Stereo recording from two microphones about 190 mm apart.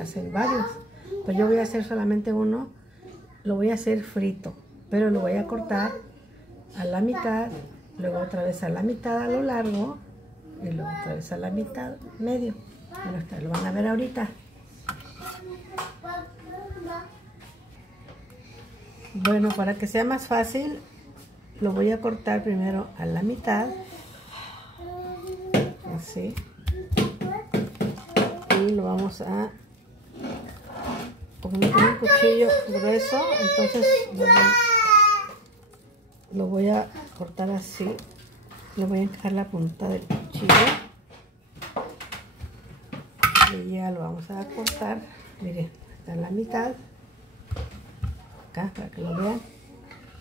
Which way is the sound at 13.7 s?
Centre (ahead or behind).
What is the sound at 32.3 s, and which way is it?
A child's voice, 20° right (ahead or behind).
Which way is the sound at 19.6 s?
15° right (ahead or behind).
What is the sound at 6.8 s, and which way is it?
A woman's voice, 5° right (ahead or behind).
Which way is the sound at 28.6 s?
20° right (ahead or behind).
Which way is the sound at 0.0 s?
5° right (ahead or behind).